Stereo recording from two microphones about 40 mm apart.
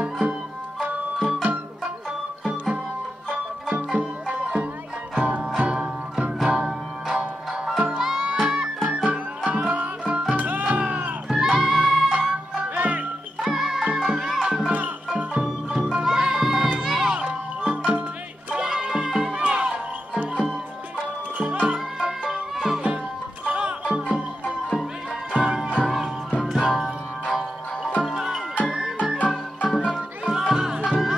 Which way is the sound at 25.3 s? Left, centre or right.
Right.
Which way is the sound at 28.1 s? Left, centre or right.
Centre.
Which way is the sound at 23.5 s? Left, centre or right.
Right.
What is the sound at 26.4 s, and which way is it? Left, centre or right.
Music, centre.